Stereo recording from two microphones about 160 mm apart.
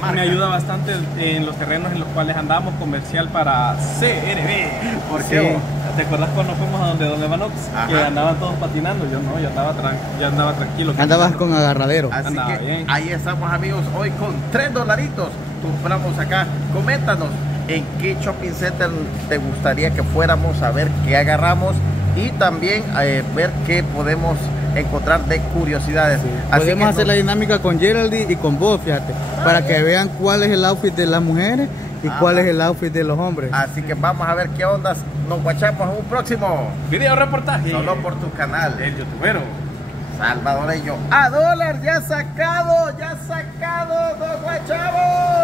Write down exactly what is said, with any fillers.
Me ayuda bastante en los terrenos en los cuales andamos, comercial para C R B. ¿Por qué? Sí. ¿Te acuerdas cuando fuimos a donde Don Evanox? Que andaban todos patinando. Yo no, yo andaba, ya andaba tranquilo. Andabas con agarradero. Así andaba que bien. Ahí estamos, amigos, hoy con tres dolaritos. Compramos acá. Coméntanos en qué shopping center te gustaría que fuéramos a ver qué agarramos y también eh, ver qué podemos encontrar de curiosidades. Sí. Así podemos hacer no... la dinámica con Geraldine y con vos, fíjate, ah, para bien. que vean cuál es el outfit de las mujeres y ah, cuál es el outfit de los hombres. Así que vamos a ver qué ondas. Nos guachamos en un próximo video reportaje, solo por tu canal, el youtubero salvadoreño a dólar. Ya sacado, ya sacado, nos guachamos.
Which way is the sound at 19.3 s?
10° left (ahead or behind).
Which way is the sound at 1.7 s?
25° left (ahead or behind).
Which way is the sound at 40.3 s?
5° right (ahead or behind).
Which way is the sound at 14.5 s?
10° right (ahead or behind).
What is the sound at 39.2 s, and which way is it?
Speech, 20° left (ahead or behind).